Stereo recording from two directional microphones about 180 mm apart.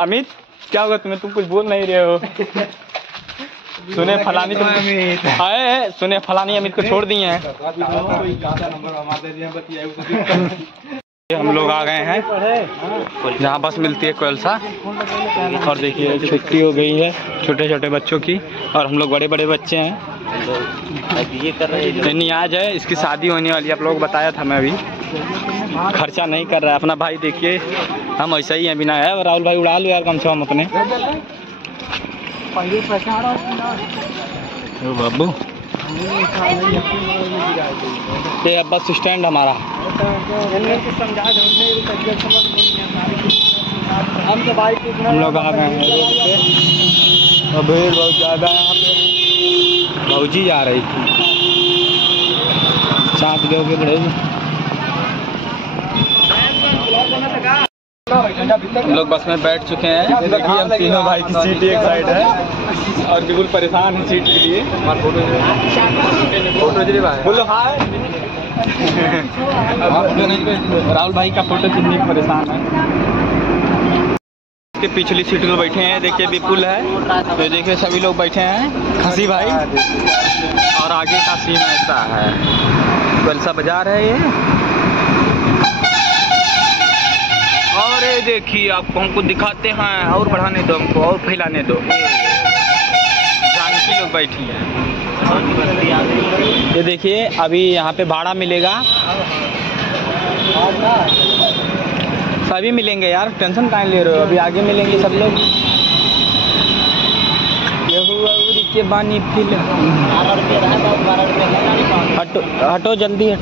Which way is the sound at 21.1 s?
25° left (ahead or behind).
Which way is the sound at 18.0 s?
20° left (ahead or behind).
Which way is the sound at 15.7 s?
30° left (ahead or behind).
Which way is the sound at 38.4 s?
50° left (ahead or behind).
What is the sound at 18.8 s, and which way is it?
Speech, 45° left (ahead or behind).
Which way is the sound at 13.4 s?
20° left (ahead or behind).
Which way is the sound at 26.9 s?
15° left (ahead or behind).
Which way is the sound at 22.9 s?
20° left (ahead or behind).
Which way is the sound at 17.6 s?
5° left (ahead or behind).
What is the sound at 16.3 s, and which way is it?
Speech, 50° left (ahead or behind).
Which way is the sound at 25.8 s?
35° left (ahead or behind).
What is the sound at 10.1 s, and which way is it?
Speech, 70° left (ahead or behind).